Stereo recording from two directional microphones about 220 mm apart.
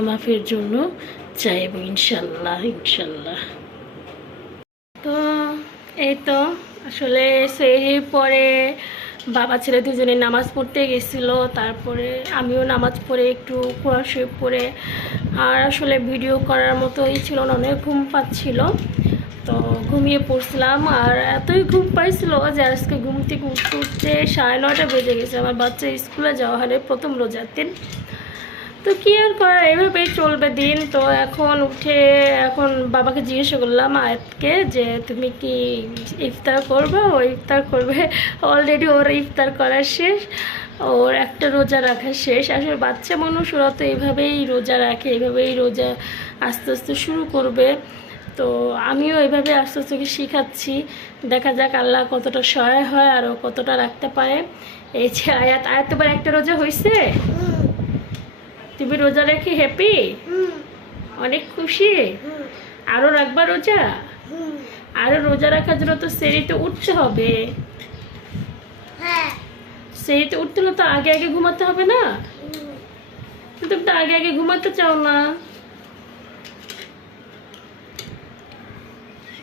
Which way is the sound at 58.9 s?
60° left (ahead or behind).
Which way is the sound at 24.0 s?
40° left (ahead or behind).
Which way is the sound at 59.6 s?
65° left (ahead or behind).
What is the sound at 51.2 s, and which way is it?
A woman's voice, 40° left (ahead or behind).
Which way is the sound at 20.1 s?
35° left (ahead or behind).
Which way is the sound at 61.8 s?
70° left (ahead or behind).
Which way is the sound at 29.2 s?
45° left (ahead or behind).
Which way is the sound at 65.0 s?
70° left (ahead or behind).